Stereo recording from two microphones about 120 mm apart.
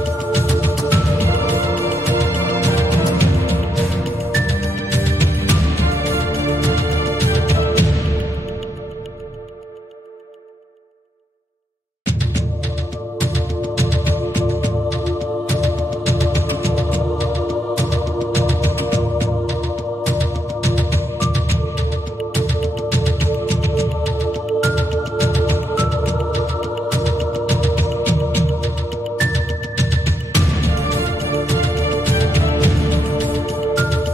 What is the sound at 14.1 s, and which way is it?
Music, 25° left (ahead or behind).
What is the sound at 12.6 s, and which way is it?
Music, 25° left (ahead or behind).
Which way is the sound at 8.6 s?
25° left (ahead or behind).